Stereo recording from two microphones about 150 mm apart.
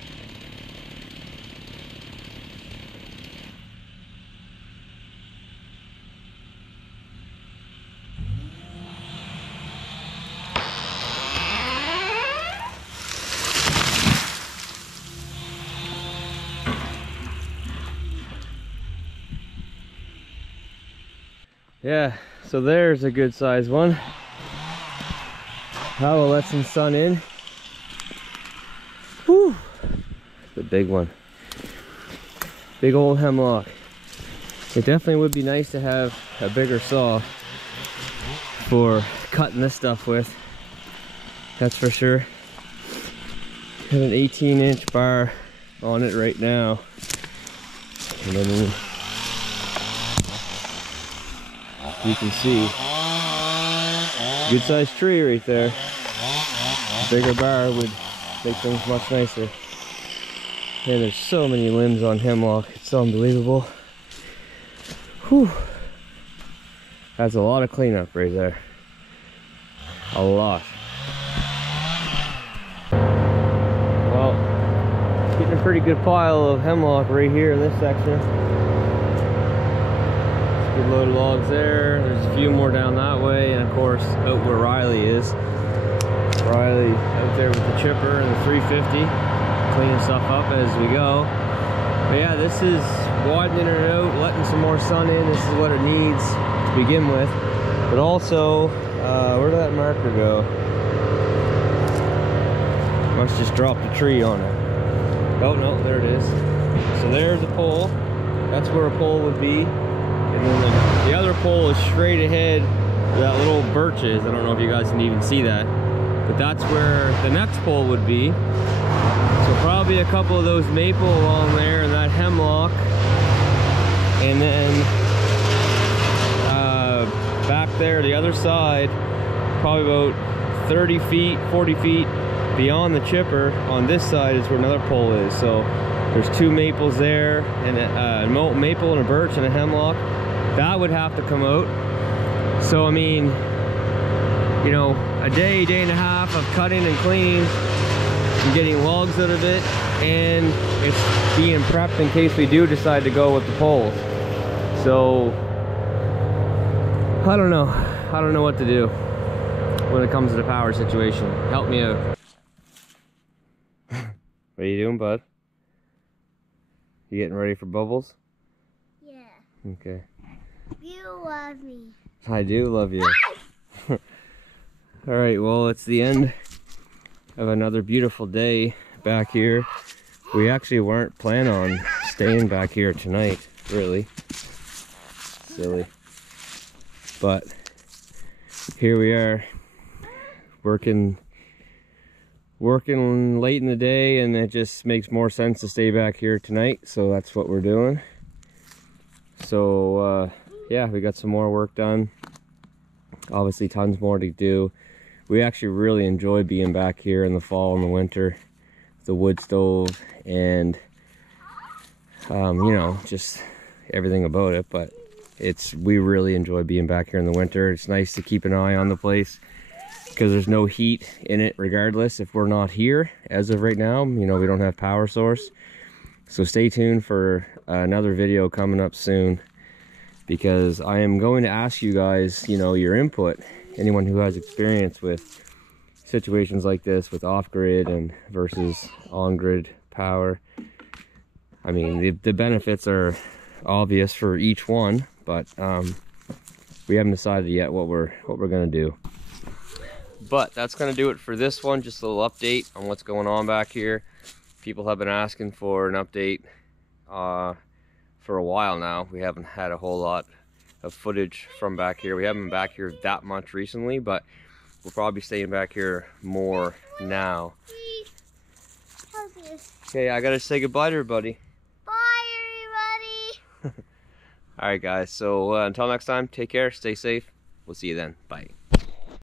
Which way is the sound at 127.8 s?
20° left (ahead or behind).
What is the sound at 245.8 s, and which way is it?
Crumpling, centre (ahead or behind).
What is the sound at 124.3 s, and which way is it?
Speech, 20° left (ahead or behind).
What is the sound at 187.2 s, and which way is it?
Speech, 25° left (ahead or behind).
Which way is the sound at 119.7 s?
20° left (ahead or behind).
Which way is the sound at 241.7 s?
20° left (ahead or behind).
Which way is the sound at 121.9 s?
20° left (ahead or behind).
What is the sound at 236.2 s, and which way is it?
Speech, 15° left (ahead or behind).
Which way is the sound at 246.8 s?
20° left (ahead or behind).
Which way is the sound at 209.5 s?
20° left (ahead or behind).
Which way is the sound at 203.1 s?
25° left (ahead or behind).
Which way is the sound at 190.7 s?
20° left (ahead or behind).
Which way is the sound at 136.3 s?
15° left (ahead or behind).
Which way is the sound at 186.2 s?
Centre (ahead or behind).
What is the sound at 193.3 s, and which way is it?
Speech, 15° left (ahead or behind).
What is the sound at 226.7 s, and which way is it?
Speech, 20° left (ahead or behind).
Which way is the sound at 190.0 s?
15° left (ahead or behind).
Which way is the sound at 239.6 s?
15° left (ahead or behind).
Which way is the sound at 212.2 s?
25° left (ahead or behind).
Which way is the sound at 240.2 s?
20° left (ahead or behind).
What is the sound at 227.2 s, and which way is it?
Speech, 30° left (ahead or behind).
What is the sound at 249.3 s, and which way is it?
Speech, centre (ahead or behind).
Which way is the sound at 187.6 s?
Centre (ahead or behind).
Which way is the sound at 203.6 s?
15° left (ahead or behind).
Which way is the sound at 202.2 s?
Centre (ahead or behind).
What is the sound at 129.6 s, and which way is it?
Speech, 15° left (ahead or behind).